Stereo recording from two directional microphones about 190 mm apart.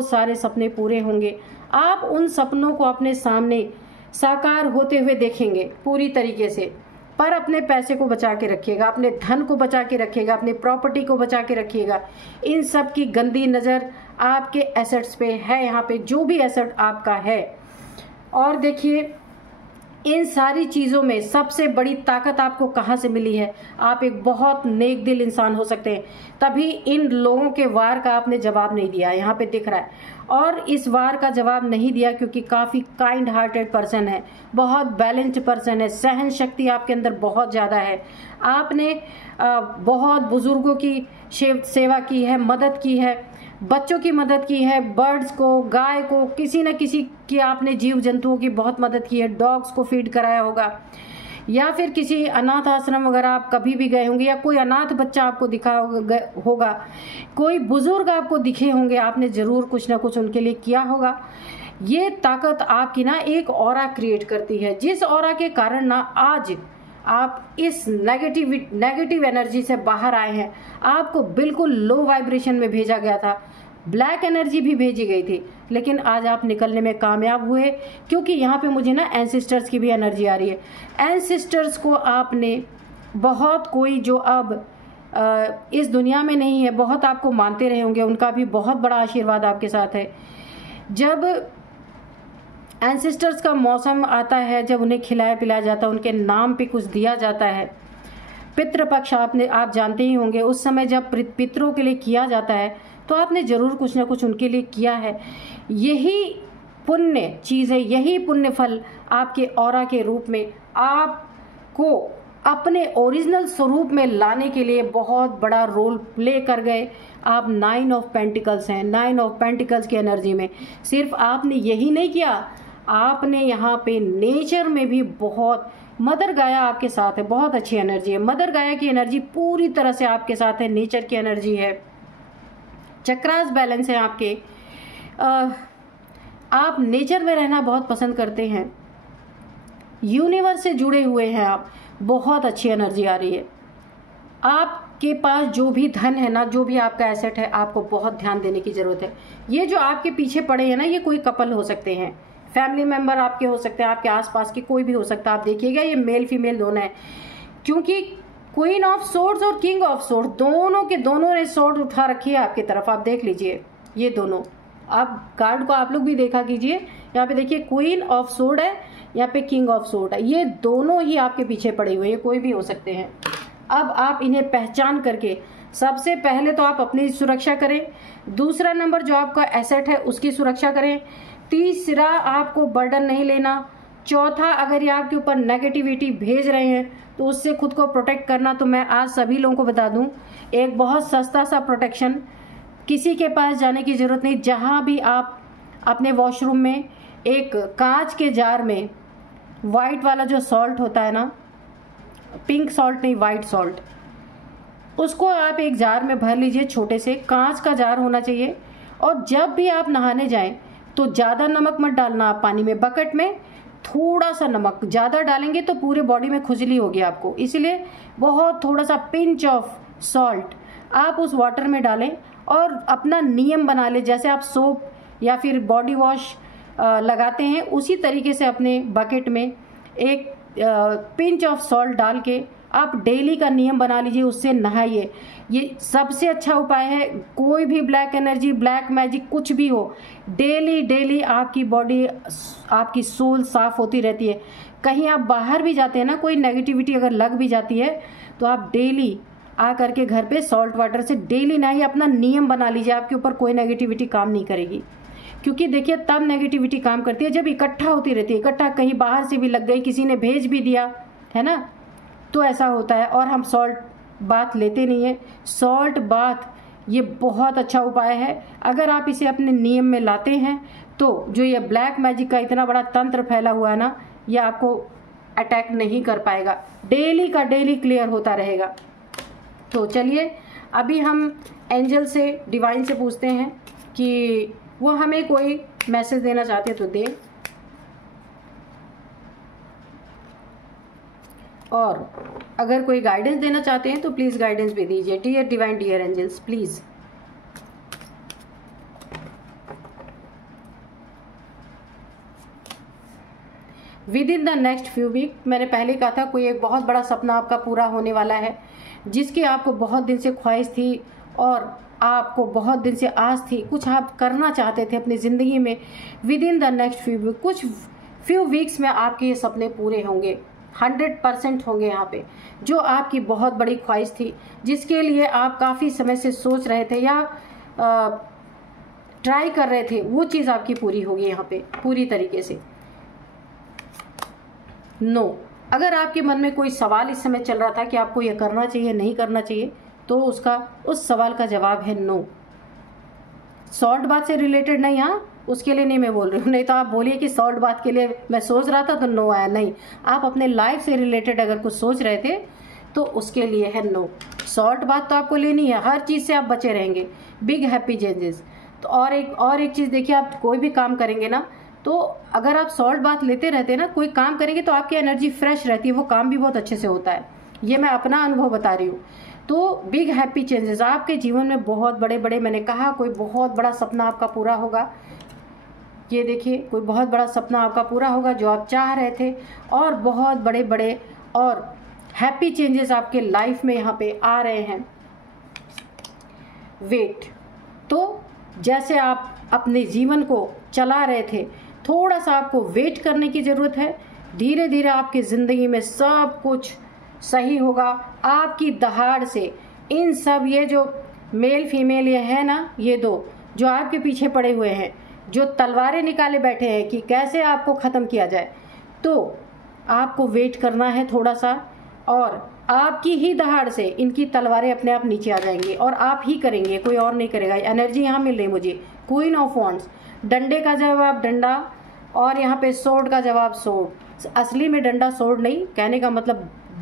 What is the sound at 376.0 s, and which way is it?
A woman's voice, 50° right (ahead or behind).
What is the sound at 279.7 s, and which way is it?
A woman's voice, 50° right (ahead or behind).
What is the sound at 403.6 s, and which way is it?
A woman's voice, 35° right (ahead or behind).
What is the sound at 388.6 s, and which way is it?
A woman's voice, 40° right (ahead or behind).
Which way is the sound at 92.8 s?
45° right (ahead or behind).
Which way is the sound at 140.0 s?
40° right (ahead or behind).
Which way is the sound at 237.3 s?
45° right (ahead or behind).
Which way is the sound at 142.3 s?
40° right (ahead or behind).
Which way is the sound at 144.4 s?
40° right (ahead or behind).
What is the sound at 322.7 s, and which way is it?
A woman's voice, 45° right (ahead or behind).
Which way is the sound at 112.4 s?
40° right (ahead or behind).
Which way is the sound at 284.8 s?
50° right (ahead or behind).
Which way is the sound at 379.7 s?
55° right (ahead or behind).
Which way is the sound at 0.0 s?
40° right (ahead or behind).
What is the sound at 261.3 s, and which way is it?
A woman's voice, 40° right (ahead or behind).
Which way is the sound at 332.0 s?
55° right (ahead or behind).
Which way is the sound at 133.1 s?
45° right (ahead or behind).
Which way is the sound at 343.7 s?
45° right (ahead or behind).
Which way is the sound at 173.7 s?
35° right (ahead or behind).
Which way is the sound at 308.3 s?
50° right (ahead or behind).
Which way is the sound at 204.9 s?
40° right (ahead or behind).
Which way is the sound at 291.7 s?
45° right (ahead or behind).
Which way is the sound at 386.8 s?
55° right (ahead or behind).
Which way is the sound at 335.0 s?
55° right (ahead or behind).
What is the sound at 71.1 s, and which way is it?
A woman's voice, 45° right (ahead or behind).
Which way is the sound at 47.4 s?
45° right (ahead or behind).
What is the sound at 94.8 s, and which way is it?
A woman's voice, 40° right (ahead or behind).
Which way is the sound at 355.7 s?
50° right (ahead or behind).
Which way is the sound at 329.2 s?
50° right (ahead or behind).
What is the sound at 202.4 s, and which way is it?
A woman's voice, 40° right (ahead or behind).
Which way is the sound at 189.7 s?
45° right (ahead or behind).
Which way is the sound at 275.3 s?
55° right (ahead or behind).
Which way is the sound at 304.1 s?
50° right (ahead or behind).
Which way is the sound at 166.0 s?
30° right (ahead or behind).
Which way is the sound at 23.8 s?
45° right (ahead or behind).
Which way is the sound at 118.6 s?
35° right (ahead or behind).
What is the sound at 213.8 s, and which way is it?
A woman's voice, 45° right (ahead or behind).